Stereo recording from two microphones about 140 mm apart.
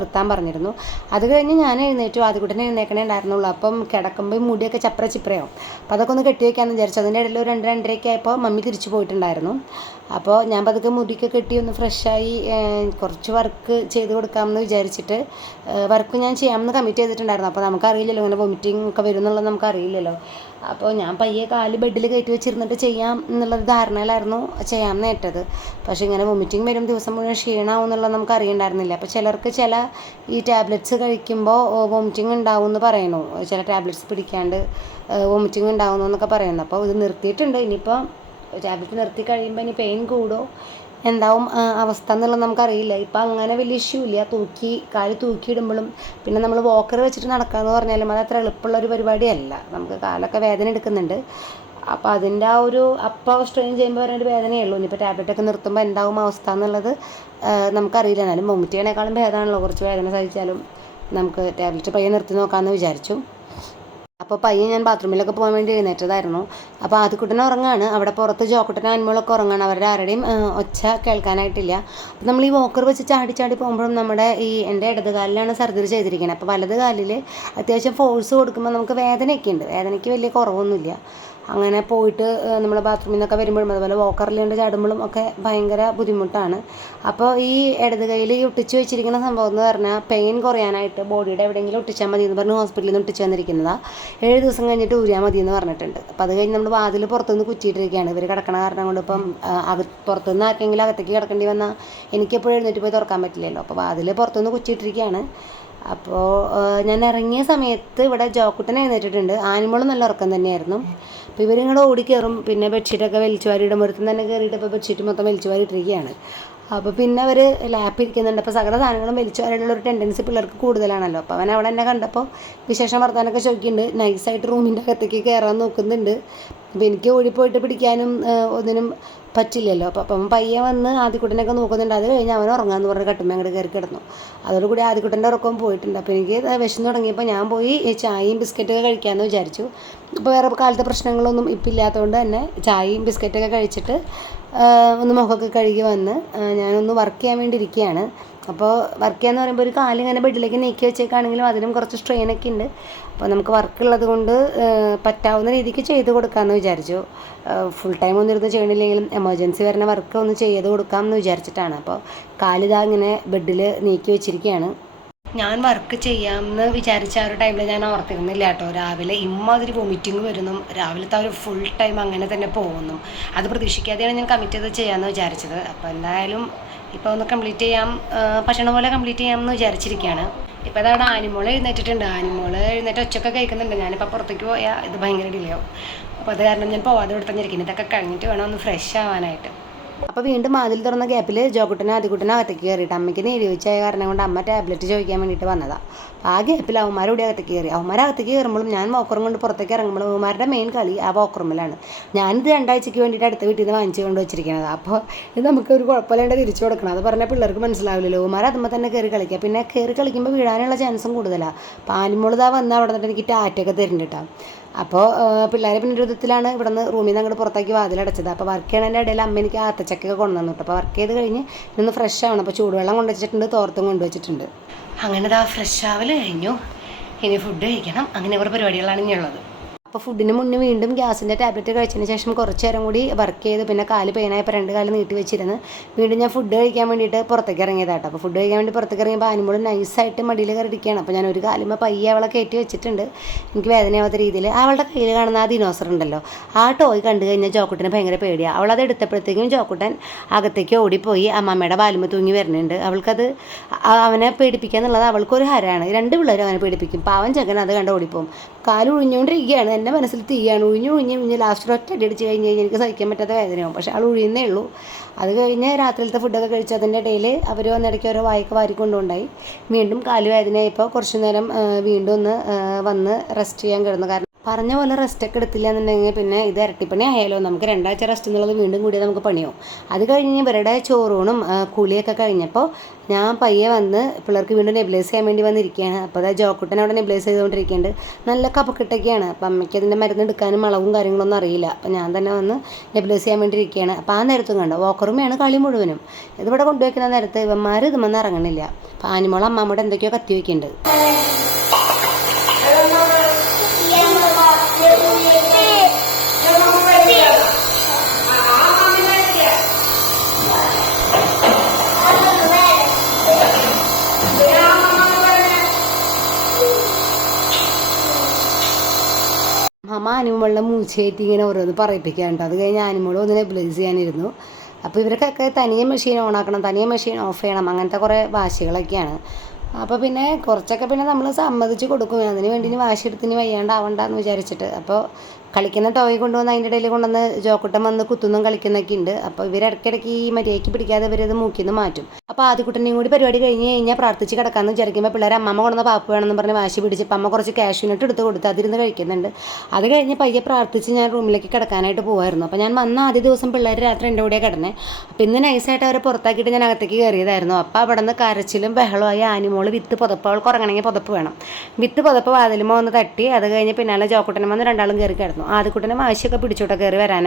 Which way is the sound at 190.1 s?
25° right (ahead or behind).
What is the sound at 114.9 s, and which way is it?
A woman's voice, 30° right (ahead or behind).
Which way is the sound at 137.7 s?
25° right (ahead or behind).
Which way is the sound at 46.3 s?
25° right (ahead or behind).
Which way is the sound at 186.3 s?
5° right (ahead or behind).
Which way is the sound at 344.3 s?
25° right (ahead or behind).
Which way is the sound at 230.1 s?
20° right (ahead or behind).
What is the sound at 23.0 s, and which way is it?
A woman's voice, 30° right (ahead or behind).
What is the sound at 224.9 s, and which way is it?
A woman's voice, 5° right (ahead or behind).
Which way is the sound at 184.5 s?
5° right (ahead or behind).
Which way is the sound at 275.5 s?
20° right (ahead or behind).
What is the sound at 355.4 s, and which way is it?
A woman's voice, 70° right (ahead or behind).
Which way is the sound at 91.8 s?
25° right (ahead or behind).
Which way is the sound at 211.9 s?
25° right (ahead or behind).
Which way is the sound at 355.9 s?
35° right (ahead or behind).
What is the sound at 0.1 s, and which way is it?
Speech, 30° right (ahead or behind).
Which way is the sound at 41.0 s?
25° right (ahead or behind).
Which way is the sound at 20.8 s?
35° right (ahead or behind).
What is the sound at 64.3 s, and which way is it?
A woman's voice, 25° right (ahead or behind).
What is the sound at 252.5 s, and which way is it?
Speech, 10° right (ahead or behind).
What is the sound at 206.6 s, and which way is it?
A woman's voice, 25° right (ahead or behind).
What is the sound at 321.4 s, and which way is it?
A woman's voice, 20° right (ahead or behind).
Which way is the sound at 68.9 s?
35° right (ahead or behind).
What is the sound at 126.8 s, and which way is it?
A woman's voice, 25° right (ahead or behind).